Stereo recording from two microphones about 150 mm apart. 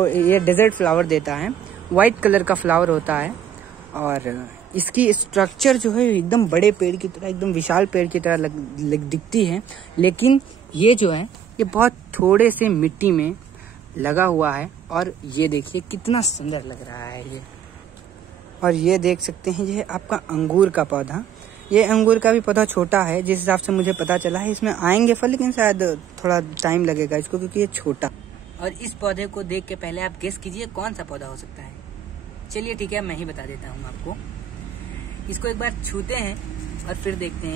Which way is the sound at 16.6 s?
20° left (ahead or behind).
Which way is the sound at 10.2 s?
35° left (ahead or behind).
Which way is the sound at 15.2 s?
35° left (ahead or behind).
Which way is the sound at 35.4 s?
10° left (ahead or behind).